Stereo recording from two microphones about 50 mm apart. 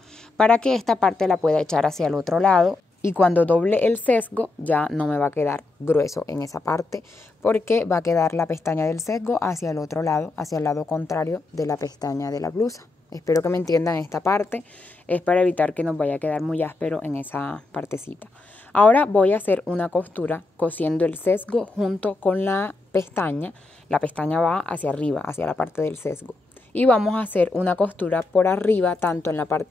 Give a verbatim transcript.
para que esta parte la pueda echar hacia el otro lado. Y cuando doble el sesgo ya no me va a quedar grueso en esa parte porque va a quedar la pestaña del sesgo hacia el otro lado, hacia el lado contrario de la pestaña de la blusa. Espero que me entiendan esta parte. Es para evitar que nos vaya a quedar muy áspero en esa partecita. Ahora voy a hacer una costura cosiendo el sesgo junto con la pestaña. La pestaña va hacia arriba, hacia la parte del sesgo. Y vamos a hacer una costura por arriba, tanto en la parte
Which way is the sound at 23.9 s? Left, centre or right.
Left.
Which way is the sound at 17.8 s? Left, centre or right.
Left.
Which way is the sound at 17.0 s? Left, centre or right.
Left.